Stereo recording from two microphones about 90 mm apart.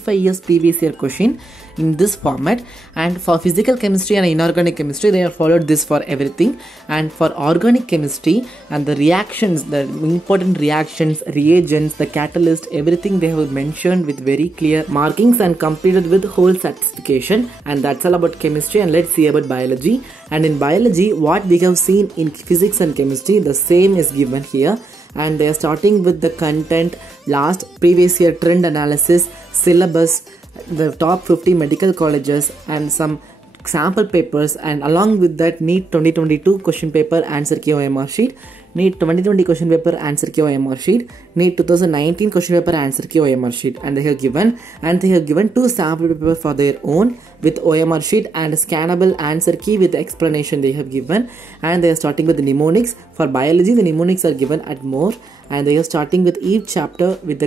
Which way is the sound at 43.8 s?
45° right (ahead or behind).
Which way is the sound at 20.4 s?
35° right (ahead or behind).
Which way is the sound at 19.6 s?
20° right (ahead or behind).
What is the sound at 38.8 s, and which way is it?
Speech, 15° right (ahead or behind).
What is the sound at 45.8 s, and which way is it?
Speech, 50° right (ahead or behind).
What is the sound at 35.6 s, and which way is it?
Speech, 25° right (ahead or behind).